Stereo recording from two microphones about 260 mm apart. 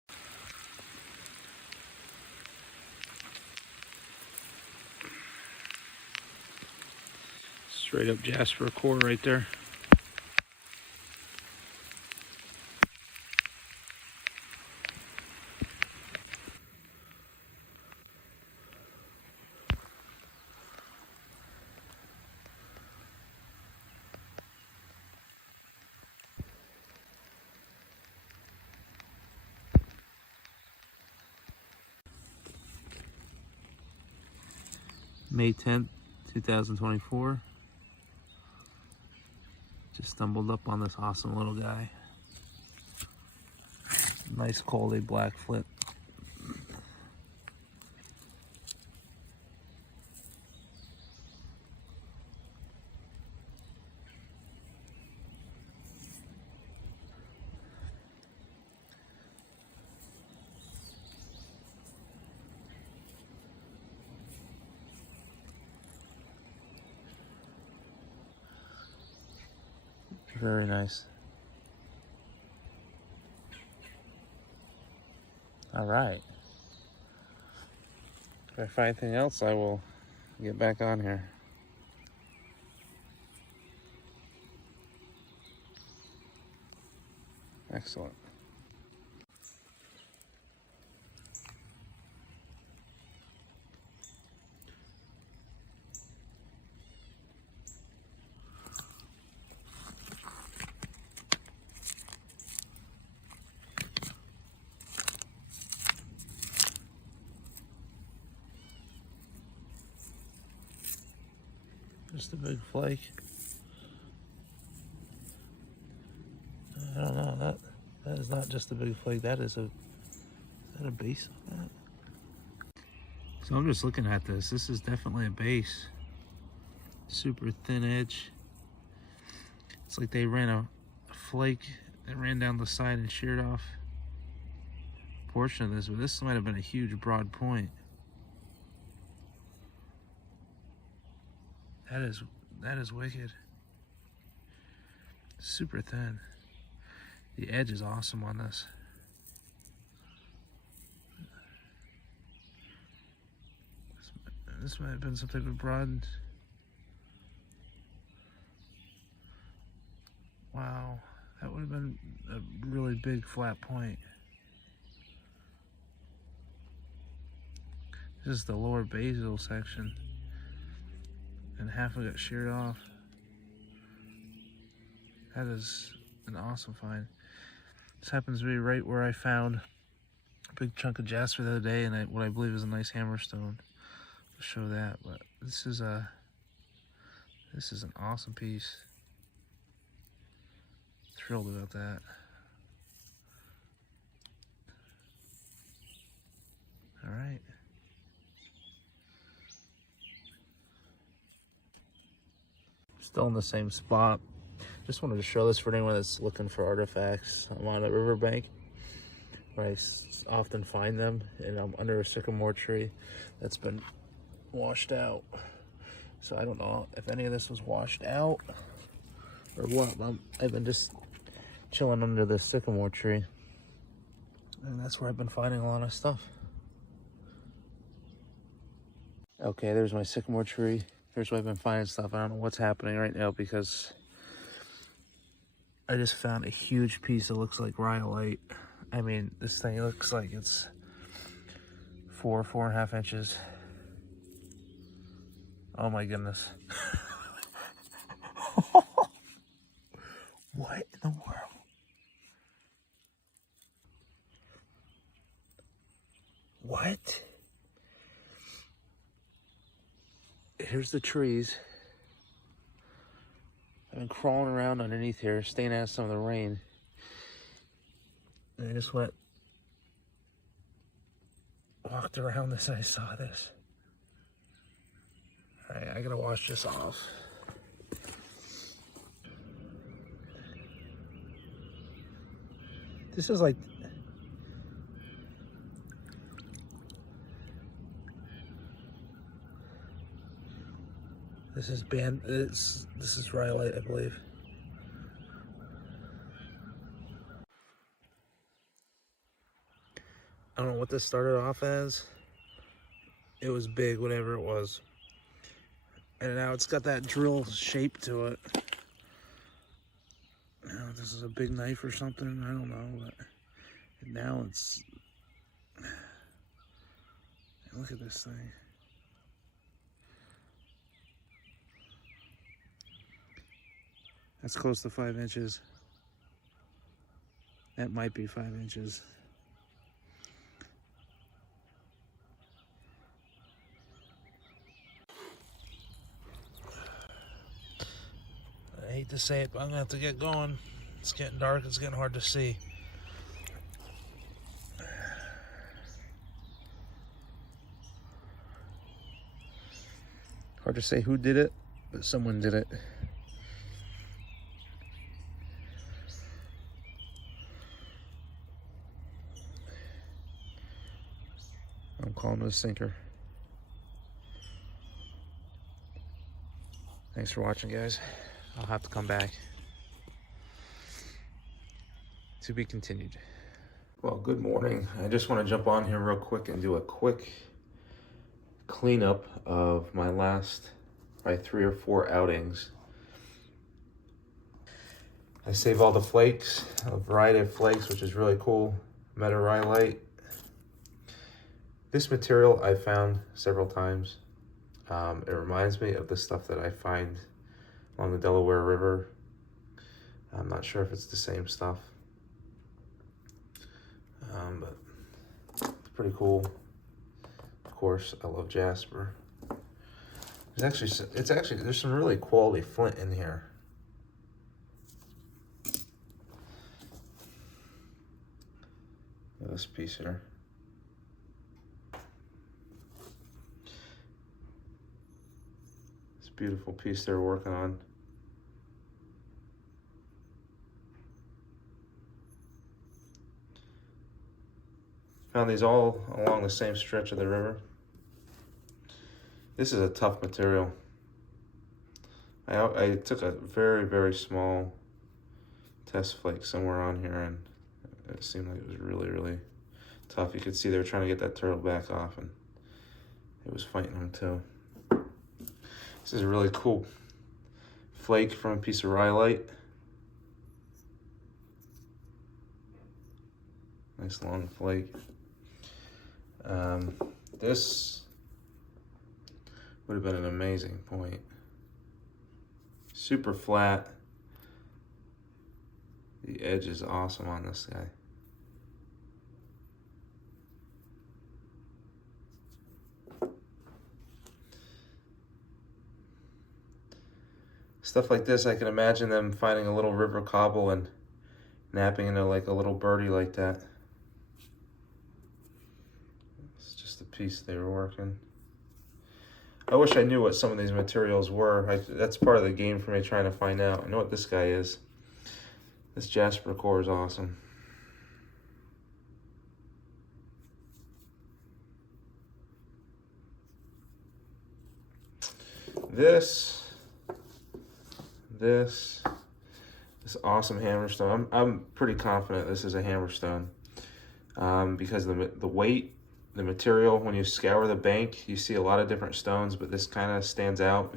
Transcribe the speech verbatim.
Straight up Jasper core right there. May tenth, two thousand twenty-four. Just stumbled up on this awesome little guy. Nice Coley black flip. Very nice. All right. If I find anything else, I will get back on here. Excellent. Just a big flake. I don't know, that that is not just a big flake, that is a, is that a base on that? So I'm just looking at this, this is definitely a base. Super thin edge. It's like they ran a, a flake that ran down the side and sheared off a portion of this, but this might have been a huge broad point. That is, that is wicked. Super thin. The edge is awesome on this. This, this might have been some type of broad. Wow, that would have been a really big flat point. This is the lower basal section. And half of it got sheared off. That is an awesome find. This happens to be right where I found a big chunk of jasper the other day, and I, what I believe is a nice hammerstone. I'll show that, but this is a this is an awesome piece. Thrilled about that. All right. Still in the same spot. Just wanted to show this for anyone that's looking for artifacts. I'm on a riverbank where I often find them, and I'm under a sycamore tree that's been washed out. So I don't know if any of this was washed out or what. I'm, I've been just chilling under this sycamore tree, and that's where I've been finding a lot of stuff. Okay, there's my sycamore tree. Here's where I've been finding stuff. I don't know what's happening right now because I just found a huge piece that looks like rhyolite. I mean, this thing looks like it's four, four and a half inches. Oh my goodness. What in the world? What? Here's the trees. I've been crawling around underneath here, staying out of some of the rain. And I just went walked around this and I saw this. All right, I gotta wash this off. This is like, this is band, it's, this is Rhyolite, I believe. I don't know what this started off as. It was big, whatever it was. And now it's got that drill shape to it. Now this is a big knife or something, I don't know. But now it's... Look at this thing. That's close to five inches. That might be five inches. I hate to say it, but I'm gonna have to get going. It's getting dark, it's getting hard to see. Hard to say who did it, but someone did it. I'm calling it a sinker. Thanks for watching, guys. I'll have to come back. To be continued. Well, good morning. I just want to jump on here real quick and do a quick cleanup of my last probably three or four outings. I save all the flakes, a variety of flakes, which is really cool. Meta Rhyolite. This material I found several times. Um, it reminds me of the stuff that I find along the Delaware River. I'm not sure if it's the same stuff, um, but it's pretty cool. Of course, I love jasper. There's actually, it's actually, there's some really quality flint in here. This piece here. This beautiful piece they're working on. Found these all along the same stretch of the river. This is a tough material. I, I took a very, very small test flake somewhere on here and it seemed like it was really, really tough. You could see they were trying to get that turtle back off and it was fighting them too. This is a really cool flake from a piece of rhyolite. Nice long flake. Um, this would have been an amazing point. Super flat. The edge is awesome on this guy. Stuff like this, I can imagine them finding a little river cobble and napping into like a little birdie like that. It's just a piece they were working. I wish I knew what some of these materials were. I, that's part of the game for me, trying to find out. I know what this guy is. This jasper core is awesome. This, this, this awesome hammerstone. I'm I'm pretty confident this is a hammerstone um, because the the weight, the material. When you scour the bank, you see a lot of different stones, but this kind of stands out.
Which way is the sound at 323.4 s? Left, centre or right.
Centre.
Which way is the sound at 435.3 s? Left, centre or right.
Centre.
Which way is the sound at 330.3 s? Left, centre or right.
Centre.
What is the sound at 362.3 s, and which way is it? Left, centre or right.
Speech, centre.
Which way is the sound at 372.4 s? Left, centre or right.
Centre.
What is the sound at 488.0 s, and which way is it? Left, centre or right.
Speech, centre.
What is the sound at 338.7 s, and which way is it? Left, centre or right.
Speech, centre.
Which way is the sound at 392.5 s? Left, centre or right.
Centre.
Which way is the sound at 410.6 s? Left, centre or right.
Centre.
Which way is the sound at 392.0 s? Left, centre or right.
Centre.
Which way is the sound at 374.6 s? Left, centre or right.
Centre.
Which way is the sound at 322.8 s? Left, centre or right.
Centre.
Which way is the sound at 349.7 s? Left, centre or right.
Centre.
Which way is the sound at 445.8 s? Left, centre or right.
Centre.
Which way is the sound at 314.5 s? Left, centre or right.
Centre.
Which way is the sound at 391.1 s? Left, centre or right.
Centre.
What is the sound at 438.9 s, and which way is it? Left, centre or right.
Speech, centre.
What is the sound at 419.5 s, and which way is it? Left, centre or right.
Speech, centre.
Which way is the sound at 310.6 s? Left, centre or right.
Centre.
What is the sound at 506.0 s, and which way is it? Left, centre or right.
Speech, centre.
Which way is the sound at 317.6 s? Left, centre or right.
Centre.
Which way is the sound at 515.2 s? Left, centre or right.
Centre.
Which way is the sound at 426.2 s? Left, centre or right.
Centre.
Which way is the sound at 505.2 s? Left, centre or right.
Centre.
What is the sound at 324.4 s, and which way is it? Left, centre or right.
Speech, centre.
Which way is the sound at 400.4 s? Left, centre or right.
Centre.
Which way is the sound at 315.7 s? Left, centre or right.
Centre.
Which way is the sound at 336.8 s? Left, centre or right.
Left.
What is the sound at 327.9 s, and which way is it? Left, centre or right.
Speech, centre.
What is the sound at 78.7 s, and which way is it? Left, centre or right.
Speech, right.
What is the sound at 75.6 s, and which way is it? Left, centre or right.
Speech, centre.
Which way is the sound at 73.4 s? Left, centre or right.
Centre.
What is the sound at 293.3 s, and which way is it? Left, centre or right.
Speech, right.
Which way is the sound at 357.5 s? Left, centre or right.
Centre.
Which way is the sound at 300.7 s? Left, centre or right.
Centre.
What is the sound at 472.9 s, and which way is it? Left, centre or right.
Speech, centre.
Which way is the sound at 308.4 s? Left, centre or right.
Right.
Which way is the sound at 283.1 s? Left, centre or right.
Centre.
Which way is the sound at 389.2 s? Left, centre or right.
Centre.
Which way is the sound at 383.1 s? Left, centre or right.
Centre.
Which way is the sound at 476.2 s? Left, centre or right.
Centre.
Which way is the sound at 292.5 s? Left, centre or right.
Centre.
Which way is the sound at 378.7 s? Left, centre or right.
Centre.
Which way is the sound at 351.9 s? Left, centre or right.
Centre.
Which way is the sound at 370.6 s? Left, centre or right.
Centre.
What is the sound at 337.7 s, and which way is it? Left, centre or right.
Crow, centre.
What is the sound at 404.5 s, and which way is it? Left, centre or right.
Speech, centre.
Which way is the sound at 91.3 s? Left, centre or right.
Centre.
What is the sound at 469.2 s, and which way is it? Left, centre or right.
Speech, centre.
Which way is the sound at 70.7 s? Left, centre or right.
Centre.